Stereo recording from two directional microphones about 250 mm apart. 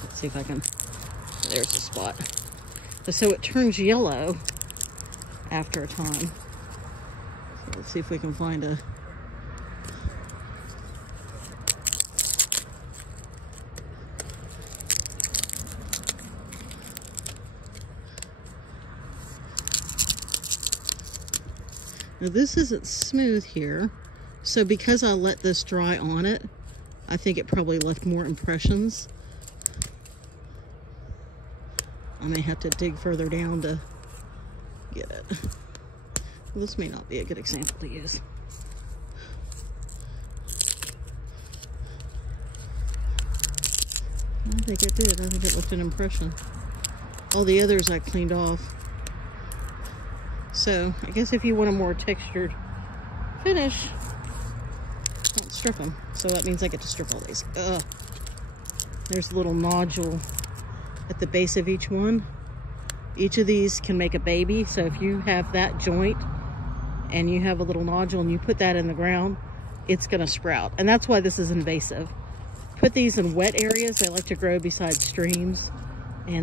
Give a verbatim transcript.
Let's see if I can, there's the spot. So it turns yellow after a time. So let's see if we can find a, now this isn't smooth here, so because I let this dry on it, I think it probably left more impressions. I may have to dig further down to get it. Well, this may not be a good example to use. I think it did. I think it left an impression. All the others I cleaned off. So, I guess if you want a more textured finish, don't strip them. So that means I get to strip all these. Ugh. There's a little nodule at the base of each one. Each of these can make a baby. So if you have that joint and you have a little nodule and you put that in the ground, it's gonna sprout. And that's why this is invasive. Put these in wet areas. They like to grow beside streams.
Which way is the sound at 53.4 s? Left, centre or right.
Centre.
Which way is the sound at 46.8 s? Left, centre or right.
Centre.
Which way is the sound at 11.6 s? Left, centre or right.
Centre.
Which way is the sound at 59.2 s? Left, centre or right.
Centre.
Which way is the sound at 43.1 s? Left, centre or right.
Centre.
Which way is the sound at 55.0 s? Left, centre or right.
Centre.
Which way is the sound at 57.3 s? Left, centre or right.
Centre.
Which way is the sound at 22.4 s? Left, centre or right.
Centre.